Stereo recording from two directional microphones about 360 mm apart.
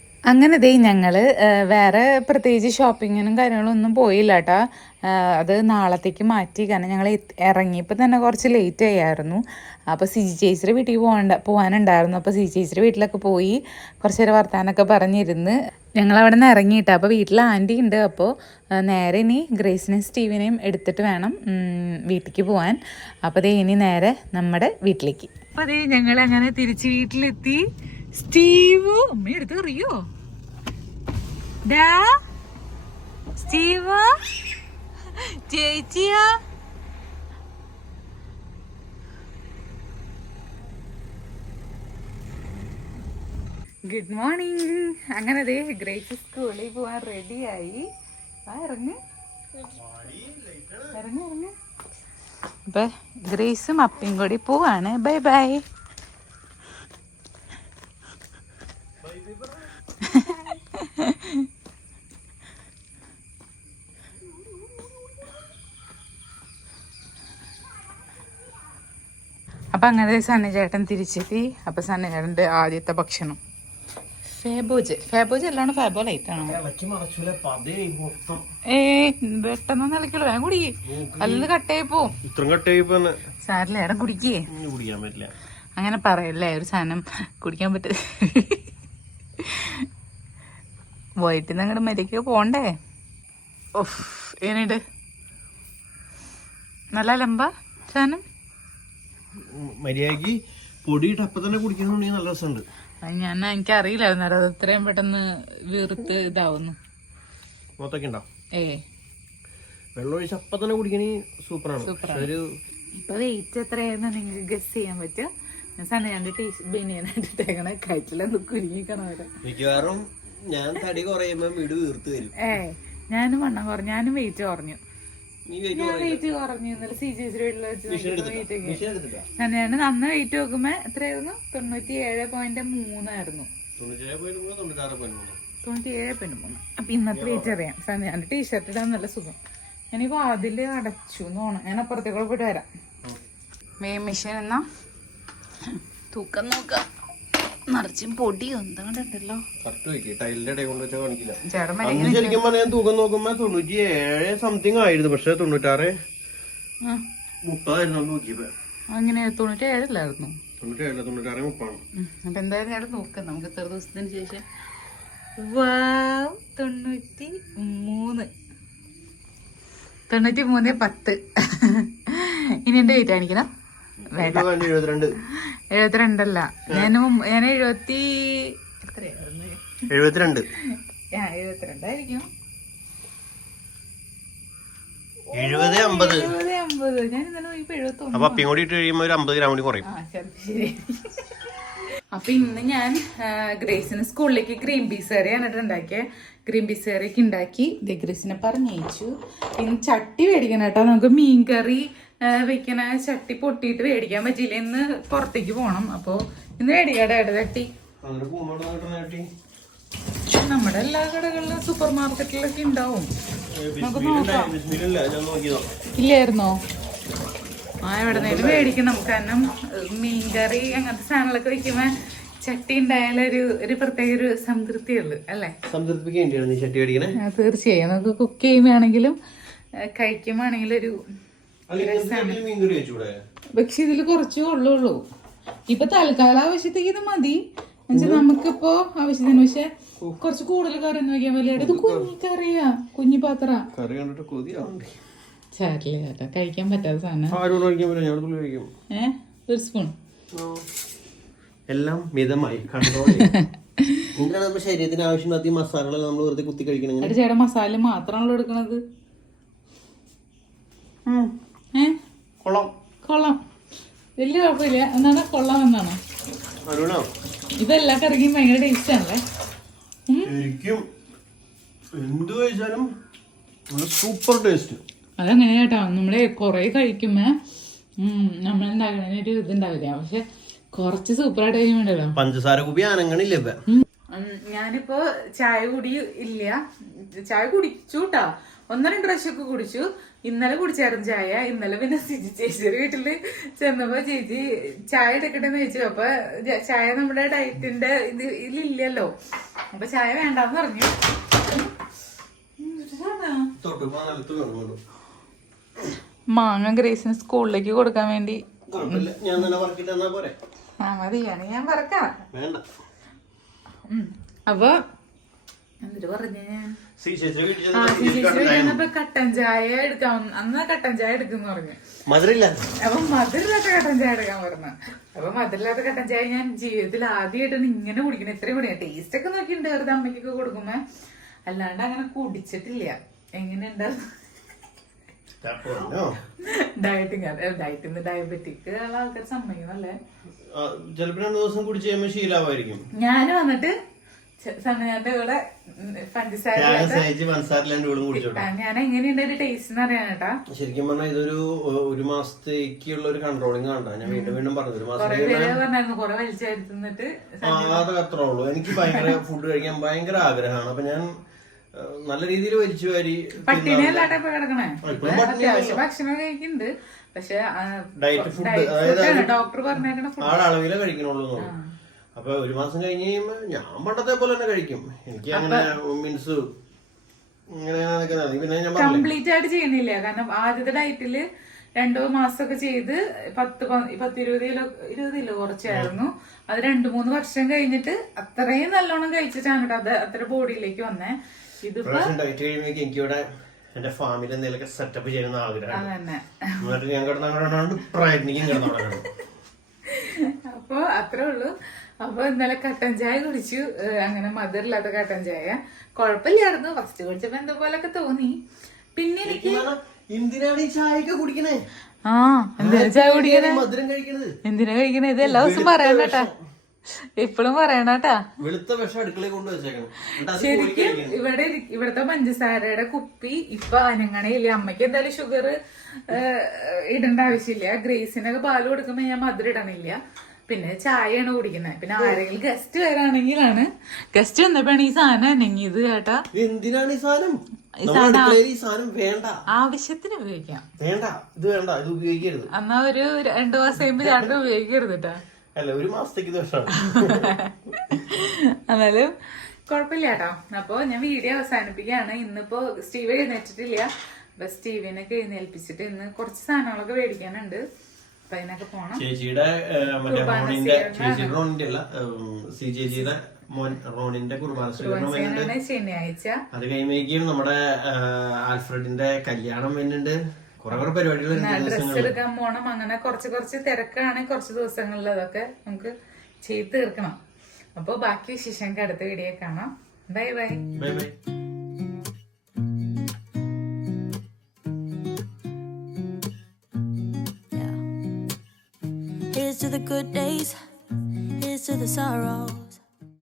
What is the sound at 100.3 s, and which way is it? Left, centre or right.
Speech, centre.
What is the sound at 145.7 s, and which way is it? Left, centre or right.
Speech, centre.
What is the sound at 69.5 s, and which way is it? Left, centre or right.
A woman's voice, centre.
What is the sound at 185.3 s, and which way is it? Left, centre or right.
Speech, centre.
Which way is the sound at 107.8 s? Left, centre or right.
Centre.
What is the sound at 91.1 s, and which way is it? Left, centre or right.
A woman's voice, centre.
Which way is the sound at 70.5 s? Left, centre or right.
Centre.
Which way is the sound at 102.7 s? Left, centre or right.
Centre.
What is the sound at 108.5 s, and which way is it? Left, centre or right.
A woman's voice, centre.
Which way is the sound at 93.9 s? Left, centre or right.
Centre.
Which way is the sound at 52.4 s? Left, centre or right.
Centre.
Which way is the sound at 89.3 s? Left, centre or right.
Centre.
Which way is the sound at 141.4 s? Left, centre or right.
Centre.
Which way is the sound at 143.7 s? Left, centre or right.
Centre.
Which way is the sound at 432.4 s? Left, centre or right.
Centre.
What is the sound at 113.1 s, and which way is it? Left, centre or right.
Speech, centre.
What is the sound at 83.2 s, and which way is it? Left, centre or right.
A woman's voice, centre.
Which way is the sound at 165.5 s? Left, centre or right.
Centre.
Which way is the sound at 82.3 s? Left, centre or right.
Left.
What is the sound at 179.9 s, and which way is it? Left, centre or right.
Speech, centre.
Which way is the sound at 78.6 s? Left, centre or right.
Centre.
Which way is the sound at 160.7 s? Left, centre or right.
Centre.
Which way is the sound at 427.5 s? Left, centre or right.
Centre.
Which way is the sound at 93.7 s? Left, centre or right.
Centre.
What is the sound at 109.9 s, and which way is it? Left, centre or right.
Speech, centre.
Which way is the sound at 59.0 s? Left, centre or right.
Centre.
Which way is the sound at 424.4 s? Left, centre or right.
Centre.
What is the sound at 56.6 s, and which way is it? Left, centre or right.
Horse, centre.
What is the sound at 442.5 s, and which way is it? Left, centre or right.
A woman's voice, centre.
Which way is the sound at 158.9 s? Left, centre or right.
Centre.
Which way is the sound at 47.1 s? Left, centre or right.
Centre.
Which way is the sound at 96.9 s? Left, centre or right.
Centre.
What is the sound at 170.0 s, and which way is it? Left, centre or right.
Speech, centre.